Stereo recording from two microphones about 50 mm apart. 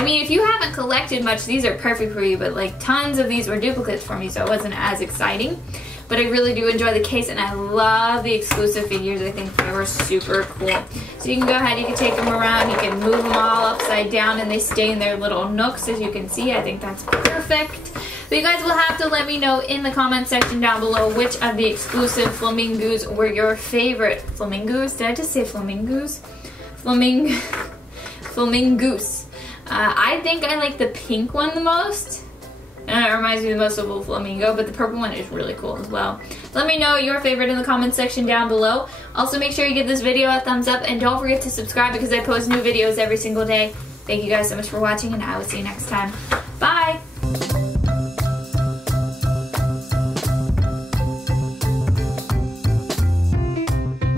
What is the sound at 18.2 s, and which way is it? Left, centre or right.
Speech, left.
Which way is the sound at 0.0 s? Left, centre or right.
Centre.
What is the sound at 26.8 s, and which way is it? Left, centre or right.
A woman's voice, centre.